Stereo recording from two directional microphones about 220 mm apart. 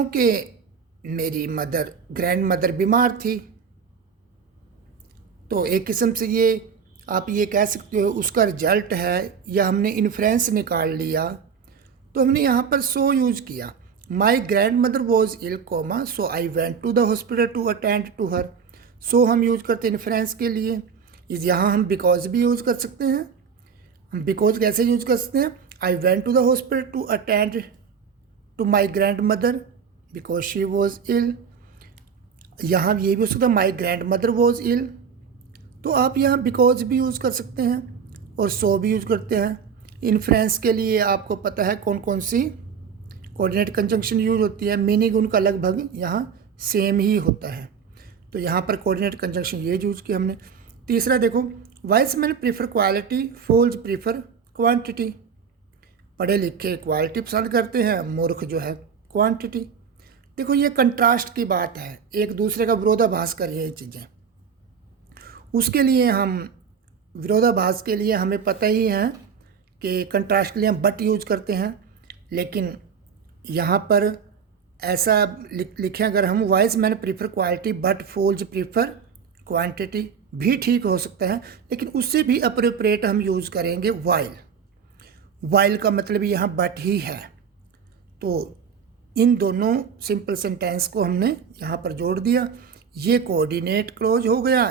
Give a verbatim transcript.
क्योंकि मेरी mother grand mother बीमार थी, तो एक किस्म से ये आप ये कह सकते हो उसका रिजल्ट है, या हमने इन्फ्रेंस निकाल लिया। तो हमने यहाँ पर सो यूज़ किया। My grand mother was ill coma so I went to the hospital to attend to her. सो हम यूज़ करते हैं इन्फ्रेंस के लिए। इस यहाँ हम बिकॉज भी यूज़ कर सकते हैं। हम बिकॉज कैसे यूज़ कर सकते हैं? I went to the hospital to attend to my grand mother because she was ill. यहाँ ये भी हो सकता है my grand mother was ill, तो आप यहाँ बिकॉज भी यूज़ कर सकते हैं और सो भी यूज़ करते हैं। इन्फ्रेंस के लिए आपको पता है कौन कौन सी कोऑर्डिनेट कंजंक्शन यूज होती है, मीनिंग उनका लगभग यहाँ सेम ही होता है। तो यहाँ पर कोऑर्डिनेट कंजंक्शन ये यूज़ किया हमने। तीसरा देखो, वाइज मैन प्रीफर क्वालिटी, फूल्स प्रीफर क्वांटिटी। पढ़े लिखे क्वालिटी पसंद करते हैं, मूर्ख जो है क्वांटिटी। देखो ये कंट्रास्ट की बात है, एक दूसरे का विरोधाभास कर ये चीज़ें। उसके लिए हम विरोधाभास के लिए हमें पता ही है कि कंट्रास्ट के लिए हम बट यूज करते हैं, लेकिन यहाँ पर ऐसा लिखें अगर हम wise man prefer quality but fools prefer quantity भी ठीक हो सकता है, लेकिन उससे भी अप्रोप्रिएट हम यूज़ करेंगे वाइल। वाइल का मतलब यहाँ बट ही है। तो इन दोनों सिंपल सेंटेंस को हमने यहाँ पर जोड़ दिया। ये कोऑर्डिनेट क्लोज हो गया,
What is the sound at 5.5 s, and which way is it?
A woman's voice, 40° right (ahead or behind).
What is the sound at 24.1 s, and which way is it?
Speech, 40° right (ahead or behind).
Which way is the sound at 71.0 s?
45° right (ahead or behind).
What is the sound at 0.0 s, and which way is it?
A woman's voice, 40° right (ahead or behind).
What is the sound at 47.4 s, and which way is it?
Speech, 40° right (ahead or behind).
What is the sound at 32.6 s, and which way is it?
Speech, 40° right (ahead or behind).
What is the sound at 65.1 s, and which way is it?
Speech, 45° right (ahead or behind).